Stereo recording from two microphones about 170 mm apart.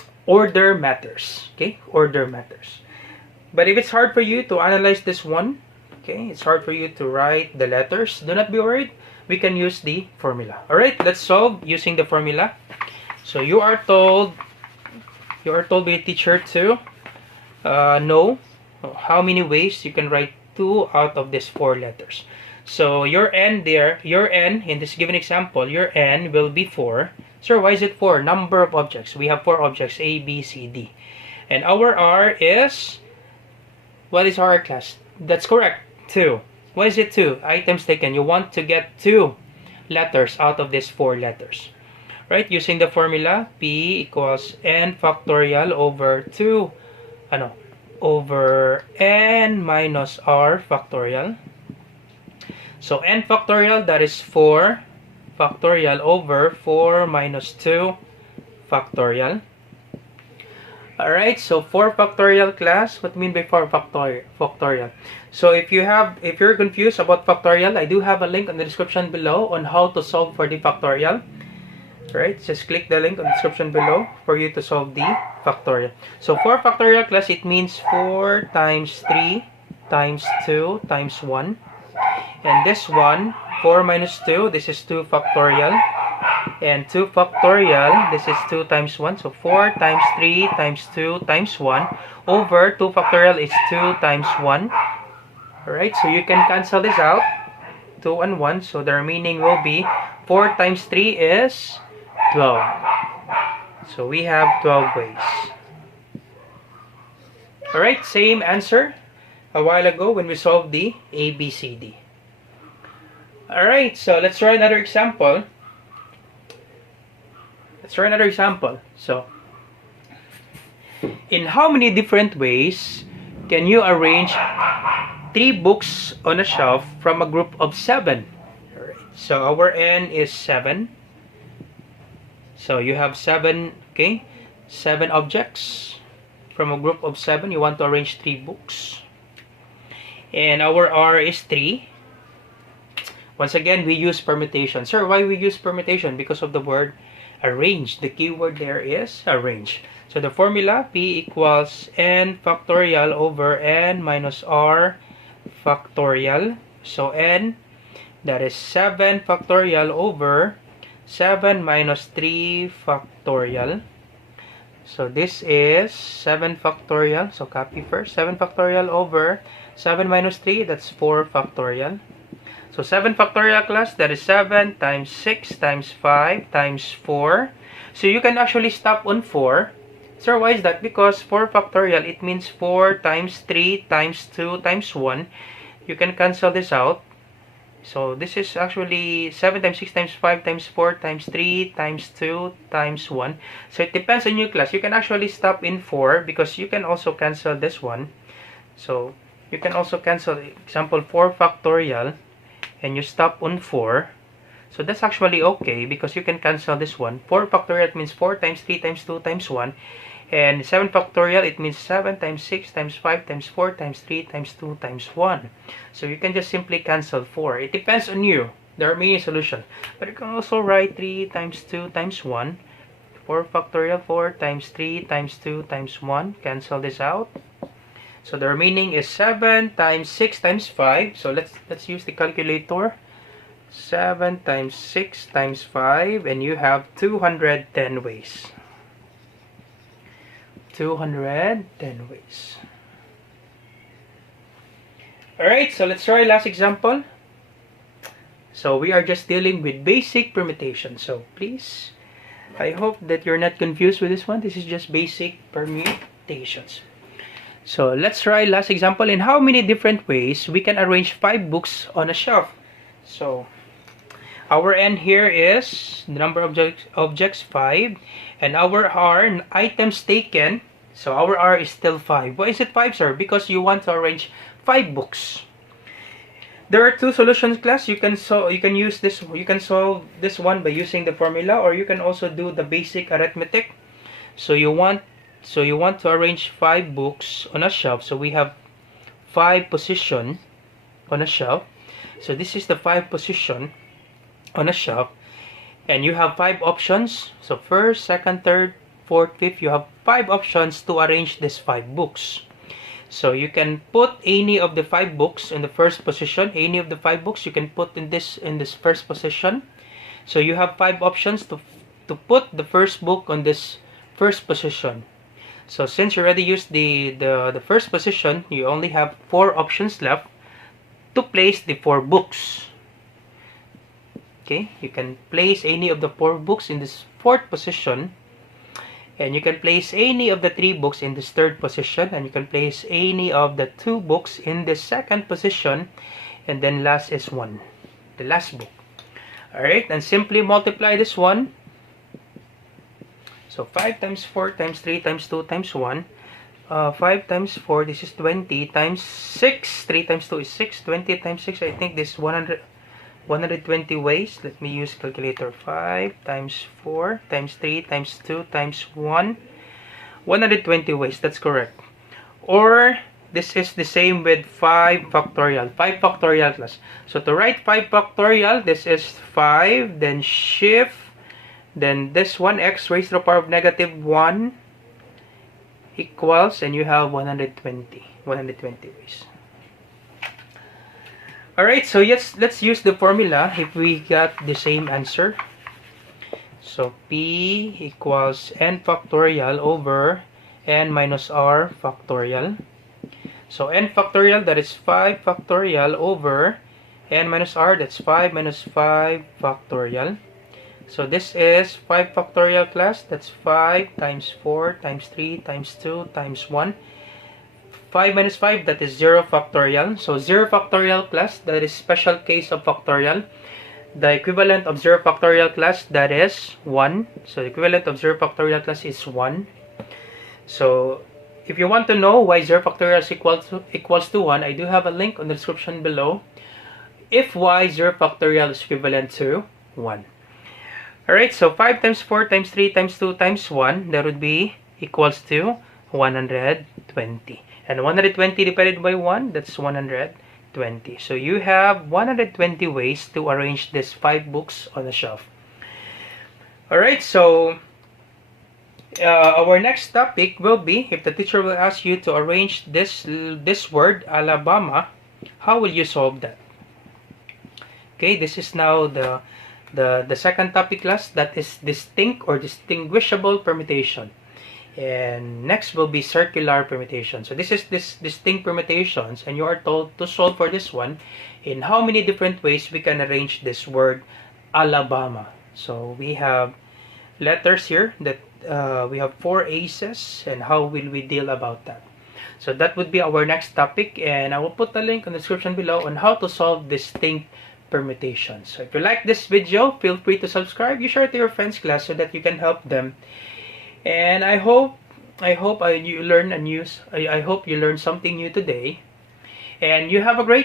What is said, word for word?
order matters. Okay, order matters. But if it's hard for you to analyze this one, okay, it's hard for you to write the letters, do not be worried. We can use the formula. Alright, let's solve using the formula. So you are told, you are told by a teacher to uh, know how many ways you can write two out of these four letters. So your n there, your n in this given example, your n will be four. Sir, why is it four? Number of objects. We have four objects, A, B, C, D. And our R is, what is our class? That's correct, two. Why is it two? Items taken. You want to get two letters out of these four letters. Right? Using the formula, P equals n factorial over two, ano, over n minus r factorial. So n factorial, that is four factorial over four minus two factorial. Alright, so four factorial class. What do you mean by four factorial? So if you have, if you're confused about factorial, I do have a link in the description below on how to solve for the factorial. Right, just click the link in the description below for you to solve the factorial. So four factorial class, it means four times three times two times one. And this one, four minus two, this is two factorial. And two factorial, this is two times one. So four times three times two times one over two factorial is two times one. Alright, so you can cancel this out. two and one. So the remaining will be four times three is twelve. So we have twelve ways. Alright, same answer a while ago when we solved the A, B, C, D. Alright, so let's try another example. Let's try another example. So, in how many different ways can you arrange three books on a shelf from a group of seven? Alright, so our n is seven. So you have seven, okay, seven objects from a group of seven. You want to arrange three books. And our r is three. Once again, we use permutation. Sir, why we use permutation? Because of the word arrange. The keyword there is arrange. So the formula, P equals n factorial over n minus r factorial. So n, that is seven factorial over seven minus three factorial. So this is seven factorial. So copy first. seven factorial over seven minus three, that's four factorial. So seven factorial class, that is seven times six times five times four. So you can actually stop on four. Sir, why is that? Because four factorial, it means four times three times two times one. You can cancel this out. So this is actually seven times six times five times four times three times two times one. So it depends on your class. You can actually stop in four because you can also cancel this one. So you can also cancel, example, four factorial. And you stop on four. So that's actually okay because you can cancel this one. four factorial means four times three times two times one. And seven factorial, it means seven times six times five times four times three times two times one. So you can just simply cancel four. It depends on you. There are many solutions. But you can also write three times two times one. four factorial, four times three times two times one. Cancel this out. So the remaining is seven times six times five. So let's let's use the calculator. seven times six times five, and you have two hundred ten ways. two hundred ten ways. Alright, so let's try last example. So we are just dealing with basic permutation. So please, I hope that you're not confused with this one. This is just basic permutations. So let's try last example. In how many different ways we can arrange five books on a shelf? So Our N here is the number of objects, objects five, and our R, items taken, so our R is still five. Why is it five, sir? Because you want to arrange five books. There are two solutions, class. You can so you can use this. You can solve this one by using the formula, or you can also do the basic arithmetic. So you want so you want to arrange five books on a shelf. So we have five position on a shelf. So this is the five position on a shelf, and you have five options. So first, second, third, fourth, fifth. You have five options to arrange these five books. So you can put any of the five books in the first position. Any of the five books you can put in this in this first position. So you have five options to to put the first book on this first position. So since you already used the the the first position, you only have four options left to place the four books. Okay, you can place any of the four books in this fourth position. And you can place any of the three books in this third position, and you can place any of the two books in the second position, and then last is one, the last book. Alright, and simply multiply this one. So five times four times three times two times one. Uh, five times four, this is twenty, times six, three times two is six, twenty times six, I think this is one hundred, one hundred twenty ways. Let me use calculator. Five times four times three times two times one. one hundred twenty ways. That's correct. Or this is the same with five factorial. five factorial class. So to write five factorial, this is five, then shift, then this one, x raised to the power of negative one equals, and you have one hundred twenty. one hundred twenty ways. Alright, so yes, let's use the formula if we got the same answer. So P equals n factorial over n minus r factorial. So n factorial, that is five factorial over n minus r, that's five minus five factorial. So this is five factorial class, that's five times four times three times two times one. five minus five, that is zero factorial. So zero factorial class, that is special case of factorial. The equivalent of zero factorial class, that is one. So the equivalent of zero factorial class is one. So if you want to know why zero factorial is equal to, equals to one, I do have a link on the description below. If y zero factorial is equivalent to one. Alright, so five times four times three times two times one, that would be equals to one hundred twenty. And one hundred twenty divided by one, that's one hundred twenty. So you have one hundred twenty ways to arrange these five books on a shelf. Alright, so uh, our next topic will be, if the teacher will ask you to arrange this, this word, Alabama, how will you solve that? Okay, this is now the, the, the second topic class, that is distinct or distinguishable permutation. And next will be circular permutation. So this is this distinct permutations, and you are told to solve for this one in how many different ways we can arrange this word Alabama. So we have letters here that uh, we have four aces, and how will we deal about that? So that would be our next topic, and I will put a link in the description below on how to solve distinct permutations. So if you like this video, feel free to subscribe. You share it to your friends' class so that you can help them. And I hope I hope I, you learn a news I, I hope you learned something new today, and you have a great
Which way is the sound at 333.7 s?
20° left (ahead or behind).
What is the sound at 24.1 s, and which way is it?
Speech, 40° left (ahead or behind).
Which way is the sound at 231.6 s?
10° left (ahead or behind).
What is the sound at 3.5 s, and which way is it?
Speech, 15° left (ahead or behind).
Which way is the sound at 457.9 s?
30° left (ahead or behind).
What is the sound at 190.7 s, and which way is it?
Speech, 5° left (ahead or behind).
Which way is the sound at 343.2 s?
20° left (ahead or behind).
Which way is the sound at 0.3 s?
20° left (ahead or behind).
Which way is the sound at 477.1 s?
25° left (ahead or behind).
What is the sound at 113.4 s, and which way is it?
Speech, 20° left (ahead or behind).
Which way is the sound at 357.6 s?
10° left (ahead or behind).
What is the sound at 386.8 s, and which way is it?
Speech, 30° left (ahead or behind).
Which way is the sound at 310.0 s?
35° left (ahead or behind).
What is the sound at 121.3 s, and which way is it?
Speech, 15° left (ahead or behind).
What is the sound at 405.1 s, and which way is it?
Speech, 25° left (ahead or behind).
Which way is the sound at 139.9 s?
35° left (ahead or behind).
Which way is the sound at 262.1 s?
35° left (ahead or behind).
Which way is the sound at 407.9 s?
25° left (ahead or behind).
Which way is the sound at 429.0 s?
20° left (ahead or behind).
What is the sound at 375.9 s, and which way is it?
Speech, 15° left (ahead or behind).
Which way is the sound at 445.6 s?
15° left (ahead or behind).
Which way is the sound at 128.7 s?
30° left (ahead or behind).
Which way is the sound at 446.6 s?
15° left (ahead or behind).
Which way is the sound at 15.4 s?
30° left (ahead or behind).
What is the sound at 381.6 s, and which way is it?
Speech, 15° left (ahead or behind).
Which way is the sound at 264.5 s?
20° left (ahead or behind).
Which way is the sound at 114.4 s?
35° left (ahead or behind).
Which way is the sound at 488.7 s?
15° left (ahead or behind).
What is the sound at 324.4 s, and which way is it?
Speech, 15° left (ahead or behind).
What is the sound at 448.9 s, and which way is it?
Speech, 25° left (ahead or behind).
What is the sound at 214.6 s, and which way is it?
Speech, 10° left (ahead or behind).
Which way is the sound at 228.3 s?
20° left (ahead or behind).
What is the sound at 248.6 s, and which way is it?
Speech, 15° left (ahead or behind).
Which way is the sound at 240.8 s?
10° left (ahead or behind).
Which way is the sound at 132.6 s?
35° left (ahead or behind).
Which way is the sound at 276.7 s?
15° left (ahead or behind).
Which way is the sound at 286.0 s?
30° left (ahead or behind).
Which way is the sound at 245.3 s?
35° left (ahead or behind).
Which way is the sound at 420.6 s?
15° left (ahead or behind).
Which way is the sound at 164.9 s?
20° left (ahead or behind).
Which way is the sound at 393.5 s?
25° left (ahead or behind).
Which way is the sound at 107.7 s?
10° left (ahead or behind).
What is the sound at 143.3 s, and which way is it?
Speech, 25° left (ahead or behind).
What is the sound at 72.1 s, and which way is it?
Speech, 15° left (ahead or behind).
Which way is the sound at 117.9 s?
20° left (ahead or behind).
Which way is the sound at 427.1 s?
20° left (ahead or behind).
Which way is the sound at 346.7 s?
20° left (ahead or behind).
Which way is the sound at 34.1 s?
35° left (ahead or behind).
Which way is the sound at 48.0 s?
35° left (ahead or behind).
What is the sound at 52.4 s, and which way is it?
Speech, 35° left (ahead or behind).